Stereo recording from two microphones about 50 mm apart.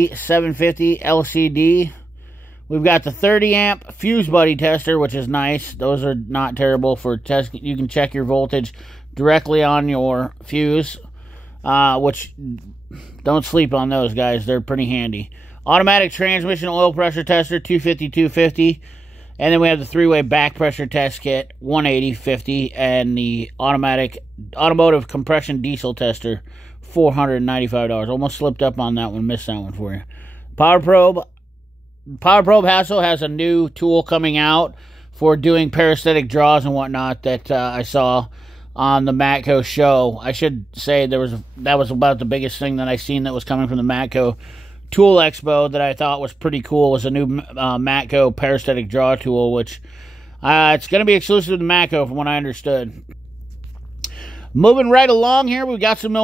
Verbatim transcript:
seven fifty L C D. We've got the thirty amp fuse buddy tester, which is nice. Those are not terrible for testing. You can check your voltage directly on your fuse, uh, which don't sleep on those, guys. They're pretty handy. Automatic transmission oil pressure tester, two fifty, two fifty. And then we have the three-way back pressure test kit, one eighty, fifty. And the automatic automotive compression diesel tester, four hundred ninety-five dollars. Almost slipped up on that one, missed that one for you. Power probe. Power Probe Hassel has a new tool coming out for doing parasitic draws and whatnot that uh, I saw on the Matco show. I should say there was that was about the biggest thing that I seen that was coming from the Matco Tool Expo that I thought was pretty cool. Was a new uh, Matco parasitic draw tool, which uh, it's going to be exclusive to Matco from what I understood. Moving right along here, we've got some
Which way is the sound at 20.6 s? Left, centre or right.
Centre.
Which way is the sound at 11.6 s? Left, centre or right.
Left.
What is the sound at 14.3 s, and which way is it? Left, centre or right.
Speech, left.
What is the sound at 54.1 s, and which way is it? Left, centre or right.
Speech, centre.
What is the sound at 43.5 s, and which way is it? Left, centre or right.
Speech, centre.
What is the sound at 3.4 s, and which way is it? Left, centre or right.
Speech, left.